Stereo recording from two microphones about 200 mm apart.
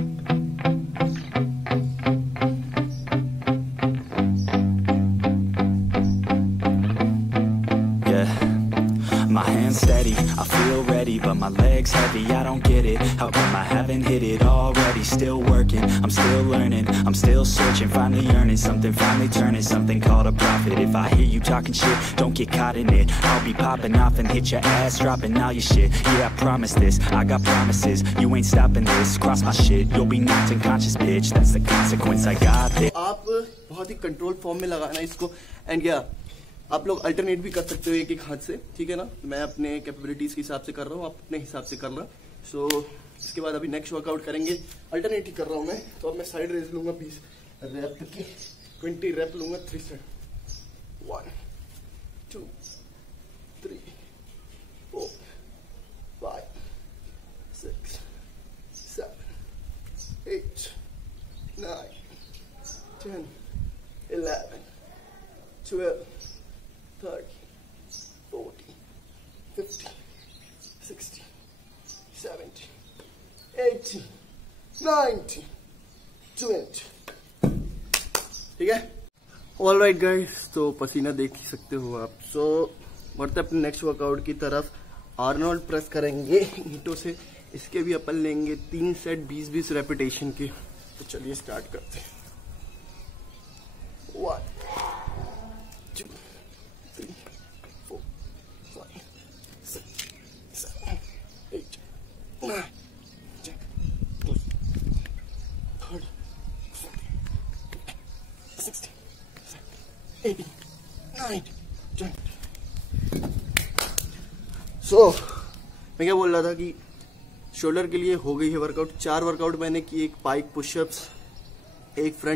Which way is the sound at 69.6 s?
5° left (ahead or behind).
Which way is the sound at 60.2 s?
5° left (ahead or behind).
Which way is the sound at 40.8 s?
Centre (ahead or behind).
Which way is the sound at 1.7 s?
Centre (ahead or behind).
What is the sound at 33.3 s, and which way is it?
Speech, centre (ahead or behind).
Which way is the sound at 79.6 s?
5° left (ahead or behind).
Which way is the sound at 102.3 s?
Centre (ahead or behind).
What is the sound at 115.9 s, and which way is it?
A man's voice, centre (ahead or behind).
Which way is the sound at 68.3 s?
Centre (ahead or behind).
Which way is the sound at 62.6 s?
30° right (ahead or behind).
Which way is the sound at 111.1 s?
Centre (ahead or behind).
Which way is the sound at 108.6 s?
Centre (ahead or behind).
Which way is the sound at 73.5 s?
5° left (ahead or behind).